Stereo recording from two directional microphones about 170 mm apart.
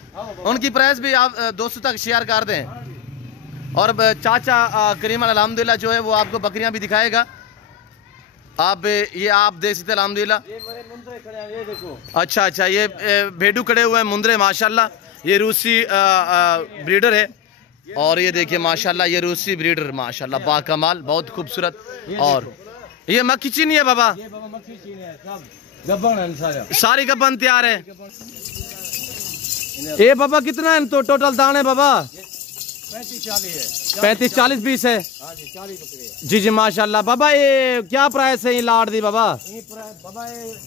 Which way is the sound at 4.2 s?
10° left (ahead or behind).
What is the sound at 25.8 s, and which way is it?
Speech, 60° left (ahead or behind).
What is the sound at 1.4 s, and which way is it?
Speech, 45° left (ahead or behind).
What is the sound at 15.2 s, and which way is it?
Speech, 5° left (ahead or behind).